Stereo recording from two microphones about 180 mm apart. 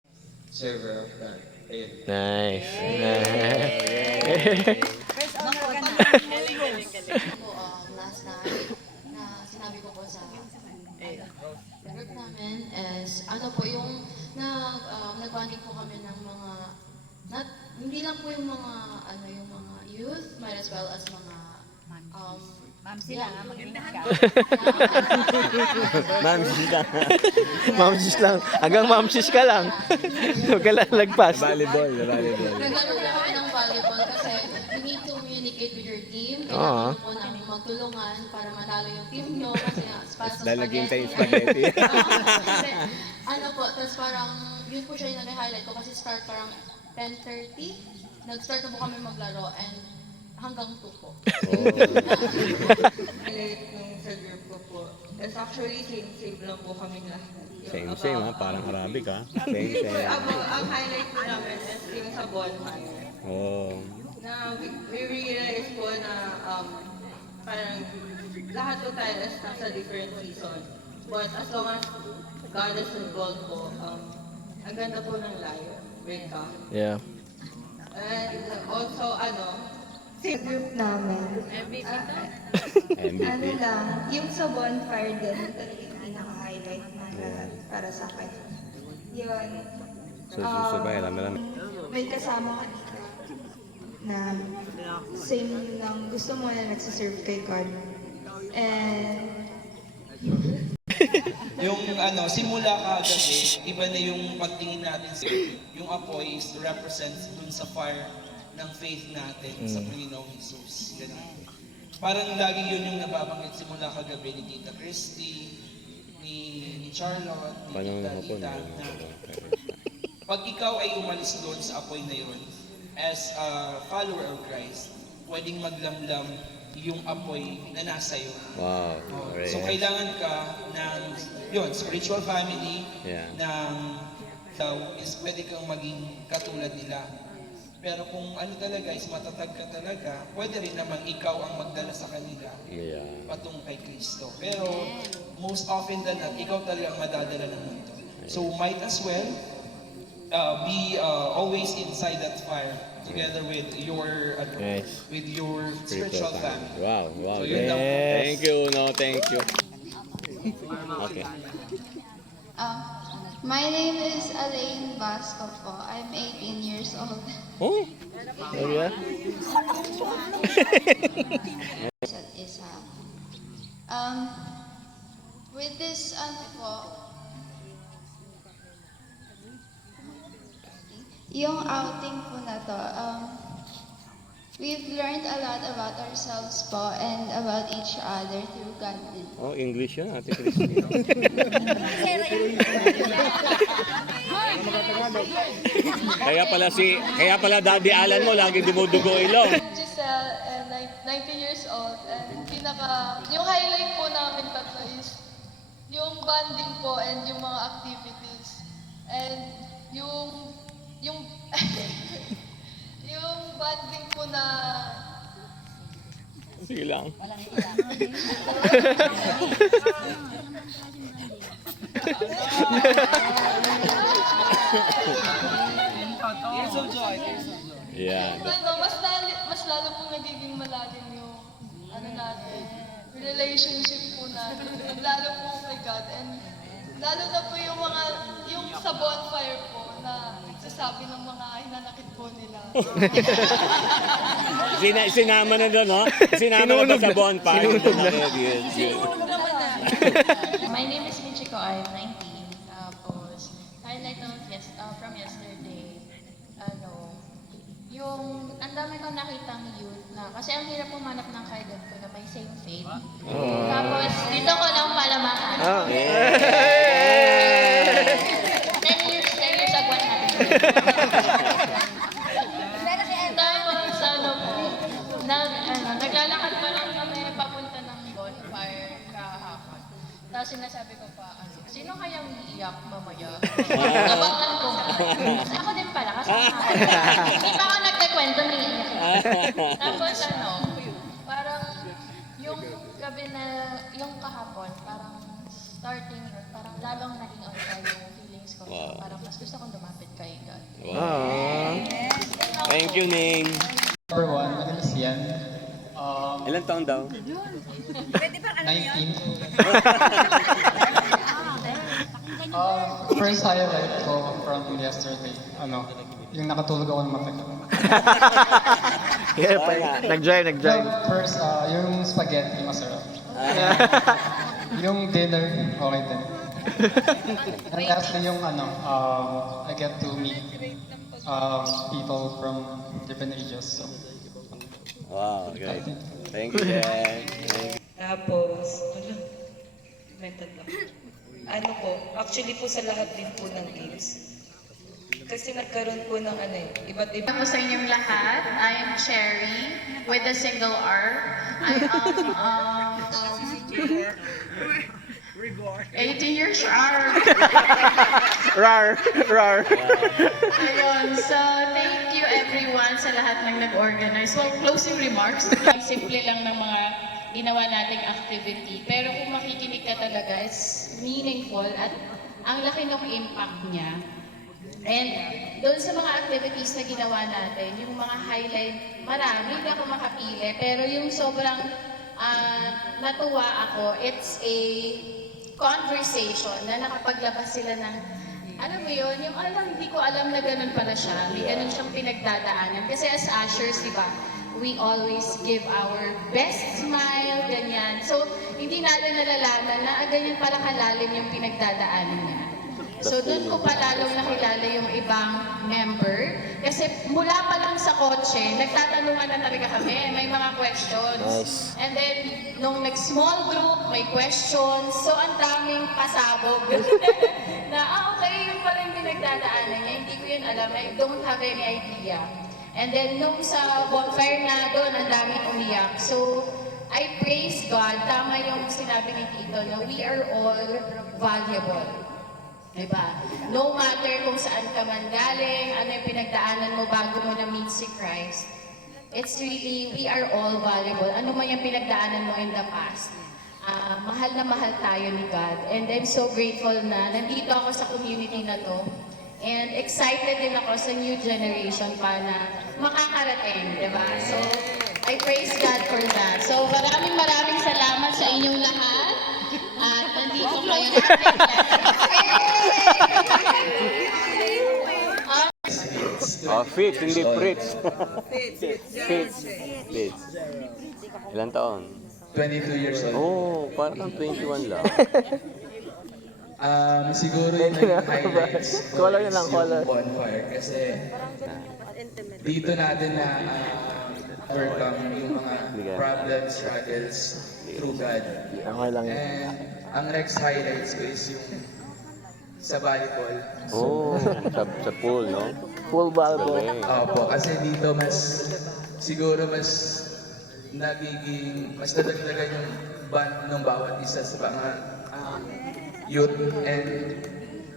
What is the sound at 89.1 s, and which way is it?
A woman's voice, 55° right (ahead or behind).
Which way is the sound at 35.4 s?
65° right (ahead or behind).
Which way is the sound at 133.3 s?
35° right (ahead or behind).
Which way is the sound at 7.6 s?
70° right (ahead or behind).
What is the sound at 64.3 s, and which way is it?
Speech, 60° right (ahead or behind).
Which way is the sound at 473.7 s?
5° right (ahead or behind).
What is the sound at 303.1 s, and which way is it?
Speech, 45° left (ahead or behind).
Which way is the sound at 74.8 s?
55° right (ahead or behind).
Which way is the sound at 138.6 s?
35° right (ahead or behind).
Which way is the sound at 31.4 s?
75° left (ahead or behind).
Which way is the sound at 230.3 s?
5° right (ahead or behind).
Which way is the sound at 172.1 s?
Centre (ahead or behind).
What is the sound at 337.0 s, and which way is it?
A woman's voice, 55° left (ahead or behind).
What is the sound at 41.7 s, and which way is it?
Speech, 85° left.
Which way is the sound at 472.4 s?
60° left (ahead or behind).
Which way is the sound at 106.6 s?
35° right (ahead or behind).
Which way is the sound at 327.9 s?
20° left (ahead or behind).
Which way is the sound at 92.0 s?
55° right (ahead or behind).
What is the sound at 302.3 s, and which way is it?
Run, 45° left (ahead or behind).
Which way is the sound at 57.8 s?
60° left (ahead or behind).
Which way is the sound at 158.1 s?
60° left (ahead or behind).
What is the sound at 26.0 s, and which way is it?
Speech, 65° left (ahead or behind).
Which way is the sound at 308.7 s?
40° left (ahead or behind).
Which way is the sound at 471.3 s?
5° right (ahead or behind).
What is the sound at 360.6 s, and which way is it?
A woman's voice, 75° left (ahead or behind).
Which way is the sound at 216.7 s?
40° left (ahead or behind).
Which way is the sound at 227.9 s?
45° left (ahead or behind).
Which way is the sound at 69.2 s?
60° right (ahead or behind).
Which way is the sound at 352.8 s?
60° left (ahead or behind).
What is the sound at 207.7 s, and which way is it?
Music, 5° right (ahead or behind).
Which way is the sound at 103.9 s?
35° right (ahead or behind).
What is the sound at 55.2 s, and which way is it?
Speech, 60° right (ahead or behind).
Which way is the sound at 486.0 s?
70° left (ahead or behind).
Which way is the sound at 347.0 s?
75° left (ahead or behind).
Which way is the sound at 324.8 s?
15° left (ahead or behind).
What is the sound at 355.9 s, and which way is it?
A woman's voice, 80° left.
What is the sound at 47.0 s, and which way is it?
Speech, 65° right (ahead or behind).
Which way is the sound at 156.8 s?
65° left (ahead or behind).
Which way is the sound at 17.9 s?
65° right (ahead or behind).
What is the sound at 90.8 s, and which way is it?
Speech, 75° left (ahead or behind).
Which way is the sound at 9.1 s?
70° right (ahead or behind).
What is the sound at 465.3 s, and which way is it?
Children playing, 50° left (ahead or behind).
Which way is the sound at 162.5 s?
5° right (ahead or behind).